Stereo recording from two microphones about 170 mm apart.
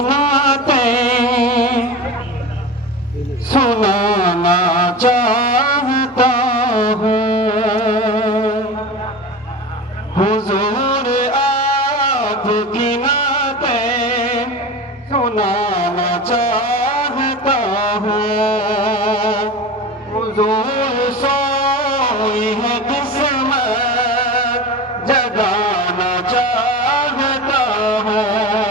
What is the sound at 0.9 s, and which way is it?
Music, 55° left (ahead or behind).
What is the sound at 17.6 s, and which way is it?
Music, 50° left (ahead or behind).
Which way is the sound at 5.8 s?
50° left (ahead or behind).